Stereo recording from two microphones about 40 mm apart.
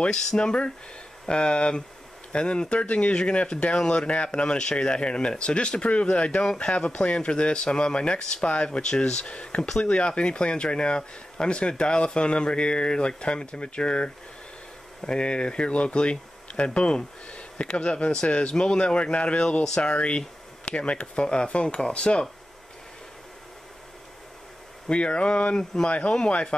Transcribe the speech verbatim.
voice number. Um, and then the third thing is you're going to have to download an app, and I'm going to show you that here in a minute. So just to prove that I don't have a plan for this, I'm on my Nexus five, which is completely off any plans right now. I'm just going to dial a phone number here, like time and temperature, uh, here locally, and boom. It comes up and it says, mobile network not available, sorry, can't make a pho uh, phone call. So, we are on my home Wi-Fi.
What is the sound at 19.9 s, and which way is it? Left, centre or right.
Speech, left.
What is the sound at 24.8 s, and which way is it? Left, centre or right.
Speech, left.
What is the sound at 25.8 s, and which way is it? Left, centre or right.
Speech, left.